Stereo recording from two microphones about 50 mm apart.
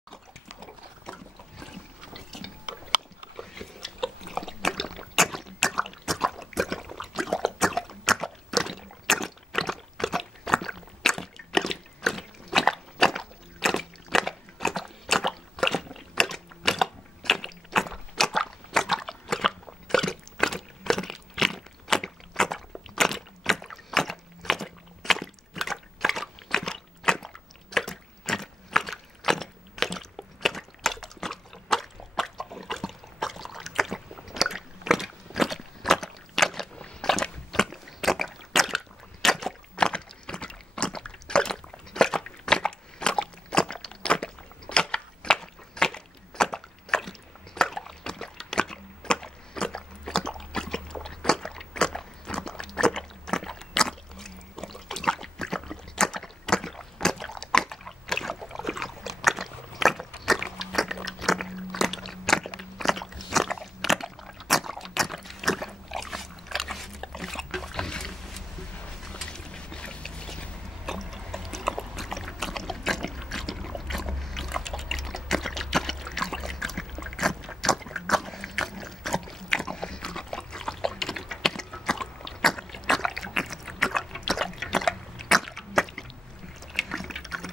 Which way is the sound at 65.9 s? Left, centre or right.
Centre.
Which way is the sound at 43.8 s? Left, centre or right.
Centre.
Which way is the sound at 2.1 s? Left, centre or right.
Centre.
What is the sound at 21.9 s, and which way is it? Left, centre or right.
Biting, centre.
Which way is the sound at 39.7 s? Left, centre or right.
Centre.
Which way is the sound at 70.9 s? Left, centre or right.
Centre.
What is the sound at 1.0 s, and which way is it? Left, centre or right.
Boat, centre.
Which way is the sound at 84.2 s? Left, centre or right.
Centre.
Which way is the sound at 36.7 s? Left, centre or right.
Centre.